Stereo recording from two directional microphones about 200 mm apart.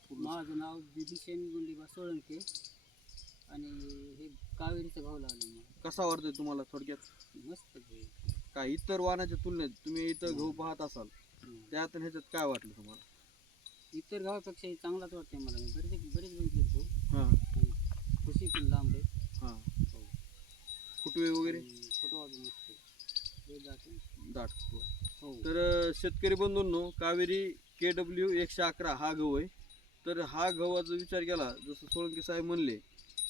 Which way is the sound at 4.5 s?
15° right (ahead or behind).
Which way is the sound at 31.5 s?
15° right (ahead or behind).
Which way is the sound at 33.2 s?
45° right (ahead or behind).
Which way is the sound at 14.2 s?
10° right (ahead or behind).